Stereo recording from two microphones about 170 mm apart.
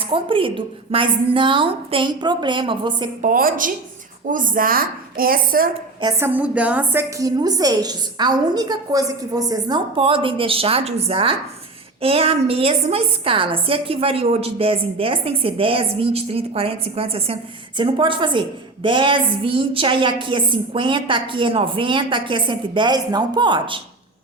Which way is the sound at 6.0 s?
25° right (ahead or behind).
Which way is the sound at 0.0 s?
30° right (ahead or behind).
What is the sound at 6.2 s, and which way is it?
A woman's voice, 10° right (ahead or behind).